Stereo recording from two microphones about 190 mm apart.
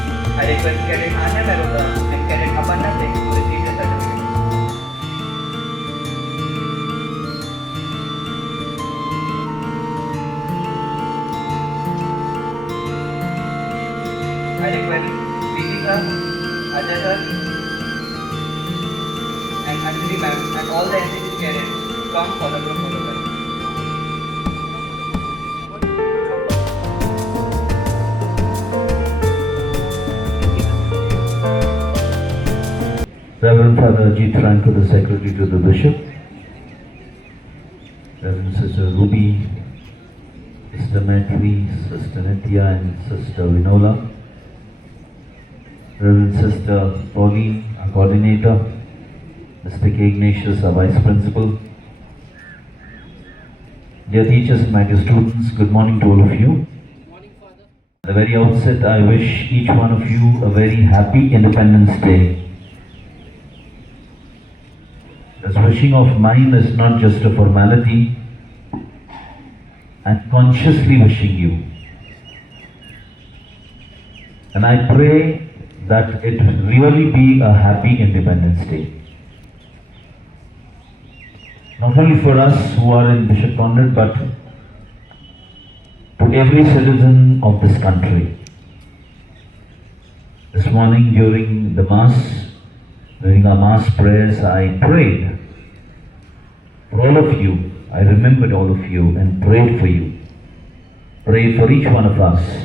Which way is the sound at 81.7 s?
45° right (ahead or behind).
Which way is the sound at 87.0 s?
45° right (ahead or behind).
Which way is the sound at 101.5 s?
45° right (ahead or behind).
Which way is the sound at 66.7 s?
45° right (ahead or behind).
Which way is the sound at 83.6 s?
40° right (ahead or behind).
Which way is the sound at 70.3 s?
40° right (ahead or behind).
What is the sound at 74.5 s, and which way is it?
A man's voice, 45° right (ahead or behind).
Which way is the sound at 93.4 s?
45° right (ahead or behind).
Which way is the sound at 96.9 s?
45° right (ahead or behind).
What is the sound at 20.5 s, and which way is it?
Music, centre (ahead or behind).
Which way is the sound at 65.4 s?
50° right (ahead or behind).